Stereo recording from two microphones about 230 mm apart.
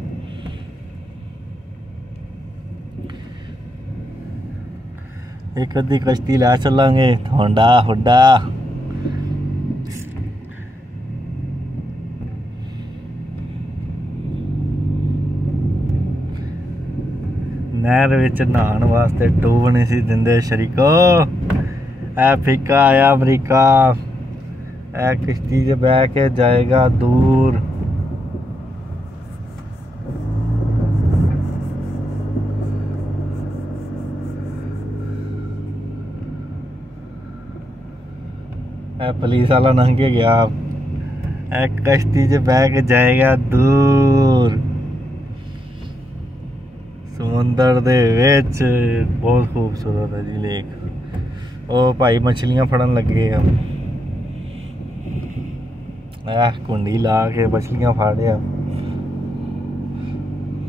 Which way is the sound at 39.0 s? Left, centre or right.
Right.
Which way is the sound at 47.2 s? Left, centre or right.
Centre.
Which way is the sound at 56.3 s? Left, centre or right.
Centre.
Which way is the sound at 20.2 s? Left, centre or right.
Centre.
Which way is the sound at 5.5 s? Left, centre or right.
Centre.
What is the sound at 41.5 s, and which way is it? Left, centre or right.
Speech, centre.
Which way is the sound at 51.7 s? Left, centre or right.
Centre.